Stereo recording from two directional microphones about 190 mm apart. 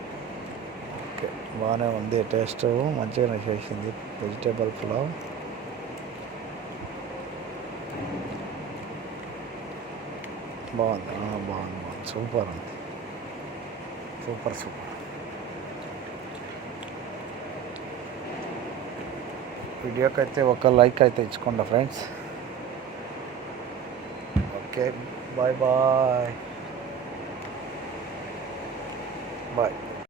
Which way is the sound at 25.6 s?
20° right (ahead or behind).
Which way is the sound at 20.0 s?
25° right (ahead or behind).